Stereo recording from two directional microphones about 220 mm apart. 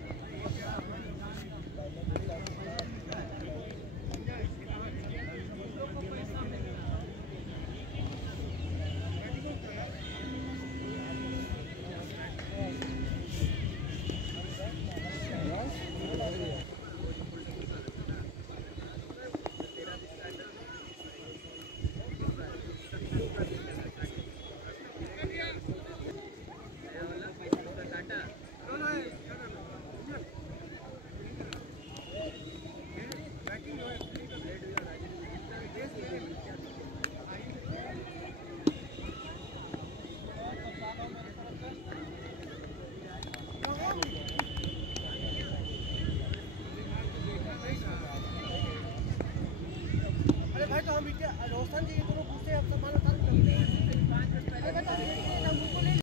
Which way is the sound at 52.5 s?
40° right (ahead or behind).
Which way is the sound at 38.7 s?
30° right (ahead or behind).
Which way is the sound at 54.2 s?
40° right (ahead or behind).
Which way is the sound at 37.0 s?
45° right (ahead or behind).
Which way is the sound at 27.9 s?
45° right (ahead or behind).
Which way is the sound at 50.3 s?
40° right (ahead or behind).